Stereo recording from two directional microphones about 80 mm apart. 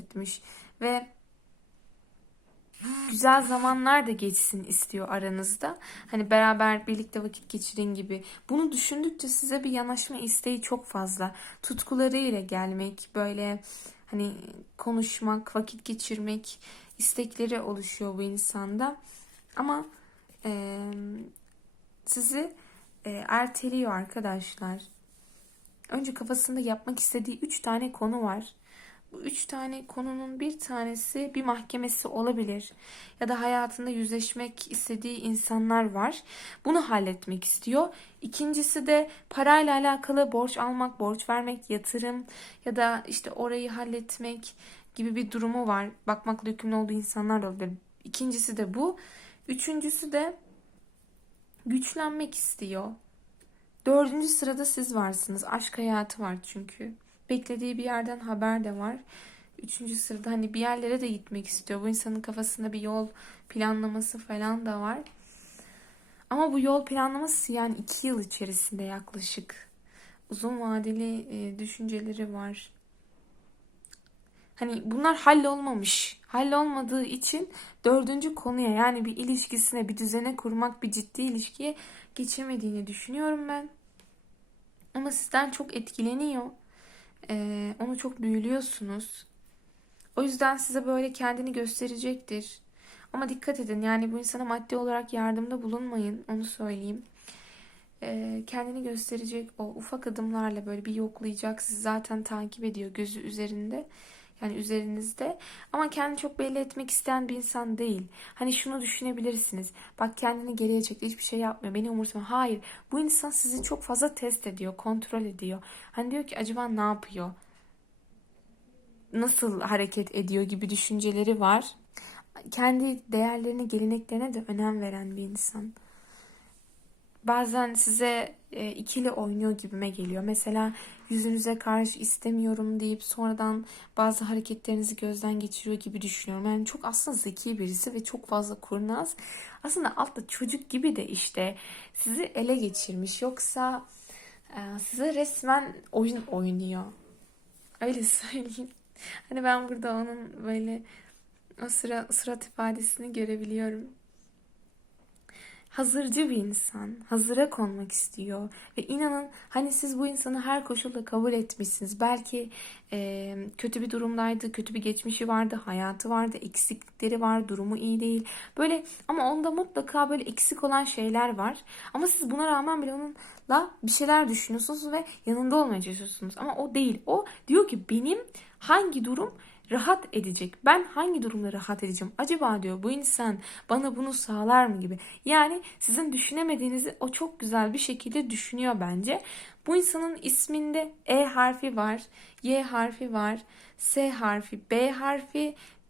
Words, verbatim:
etmiş ve güzel zamanlar da geçsin istiyor aranızda. Hani beraber birlikte vakit geçirin gibi. Bunu düşündükçe size bir yanaşma isteği çok fazla. Tutkularıyla gelmek, böyle hani konuşmak, vakit geçirmek istekleri oluşuyor bu insanda. Ama e, sizi e, erteliyor arkadaşlar. Önce kafasında yapmak istediği üç tane konu var. Bu üç tane konunun bir tanesi bir mahkemesi olabilir. Ya da hayatında yüzleşmek istediği insanlar var. Bunu halletmek istiyor. İkincisi de parayla alakalı borç almak, borç vermek, yatırım ya da işte orayı halletmek gibi bir durumu var. Bakmakla yükümlü olduğu insanlar da olabilir. İkincisi de bu. Üçüncüsü de güçlenmek istiyor. Dördüncü sırada siz varsınız. Aşk hayatı var çünkü. Beklediği bir yerden haber de var. Üçüncü sırada hani bir yerlere de gitmek istiyor. Bu insanın kafasında bir yol planlaması falan da var. Ama bu yol planlaması yani iki yıl içerisinde yaklaşık. Uzun vadeli e, düşünceleri var. Hani bunlar hallolmamış. Hallolmadığı için dördüncü konuya yani bir ilişkisine, bir düzene kurmak, bir ciddi ilişkiye geçemediğini düşünüyorum ben. Ama sizden çok etkileniyor. Ee, onu çok büyülüyorsunuz. O yüzden size böyle kendini gösterecektir. Ama dikkat edin yani bu insana maddi olarak yardımda bulunmayın. Onu söyleyeyim. Ee, kendini gösterecek o ufak adımlarla böyle bir yoklayacak. Sizi zaten takip ediyor gözü üzerinde. Yani üzerinizde. Ama kendini çok belli etmek isteyen bir insan değil. Hani şunu düşünebilirsiniz. Bak kendini geriye çekti. Hiçbir şey yapmıyor. Beni umursamıyor. Hayır. Bu insan sizi çok fazla test ediyor. Kontrol ediyor. Hani diyor ki acaba ne yapıyor? Nasıl hareket ediyor gibi düşünceleri var. Kendi değerlerine, geleneklerine de önem veren bir insan. Bazen size e, ikili oynuyor gibime geliyor. Mesela yüzünüze karşı istemiyorum deyip sonradan bazı hareketlerinizi gözden geçiriyor gibi düşünüyorum. Yani çok aslında zeki birisi ve çok fazla kurnaz. Aslında altta çocuk gibi de işte sizi ele geçirmiş. Yoksa e, size resmen oyun oynuyor. Öyle söyleyeyim. Hani ben burada onun böyle o sıra surat ifadesini görebiliyorum. Hazırcı bir insan. Hazıra konmak istiyor. Ve inanın hani siz bu insanı her koşulda kabul etmişsiniz. Belki e, kötü bir durumdaydı. Kötü bir geçmişi vardı. Hayatı vardı. Eksiklikleri var. Durumu iyi değil. Böyle ama onda mutlaka böyle eksik olan şeyler var. Ama siz buna rağmen bile onunla bir şeyler düşünüyorsunuz ve yanında olmaya çalışıyorsunuz. Ama o değil. O diyor ki benim hangi durum rahat edecek. Ben hangi durumda rahat edeceğim? Acaba diyor bu insan bana bunu sağlar mı gibi. Yani sizin düşünemediğinizi o çok güzel bir şekilde düşünüyor bence. Bu insanın isminde E harfi var, Y harfi var, S harfi, B harfi,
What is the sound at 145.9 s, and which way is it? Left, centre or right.
Speech, left.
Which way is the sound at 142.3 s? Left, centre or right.
Left.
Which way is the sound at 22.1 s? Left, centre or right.
Left.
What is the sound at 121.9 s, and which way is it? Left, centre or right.
Speech, left.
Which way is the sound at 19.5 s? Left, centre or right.
Left.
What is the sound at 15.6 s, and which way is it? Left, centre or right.
A woman's voice, centre.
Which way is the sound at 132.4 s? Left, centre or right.
Left.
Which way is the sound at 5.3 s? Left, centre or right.
Centre.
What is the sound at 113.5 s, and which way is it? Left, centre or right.
A woman's voice, left.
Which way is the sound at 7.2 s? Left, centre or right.
Left.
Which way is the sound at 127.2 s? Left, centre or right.
Centre.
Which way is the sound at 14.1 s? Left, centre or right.
Left.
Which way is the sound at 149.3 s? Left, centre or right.
Centre.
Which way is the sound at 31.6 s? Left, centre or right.
Centre.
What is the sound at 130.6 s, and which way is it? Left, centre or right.
Speech, left.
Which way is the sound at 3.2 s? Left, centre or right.
Left.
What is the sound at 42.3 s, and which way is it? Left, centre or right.
Speech, centre.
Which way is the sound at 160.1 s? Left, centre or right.
Left.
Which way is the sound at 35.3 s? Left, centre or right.
Centre.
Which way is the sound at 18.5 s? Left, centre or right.
Left.